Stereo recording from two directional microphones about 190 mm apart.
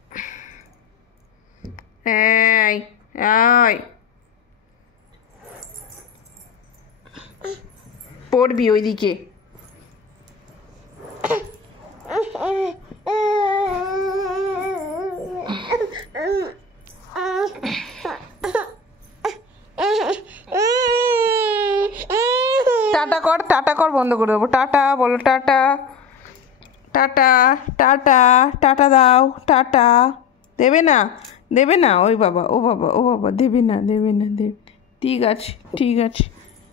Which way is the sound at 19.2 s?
Centre (ahead or behind).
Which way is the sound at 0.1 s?
40° left (ahead or behind).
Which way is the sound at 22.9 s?
5° left (ahead or behind).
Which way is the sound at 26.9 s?
50° left (ahead or behind).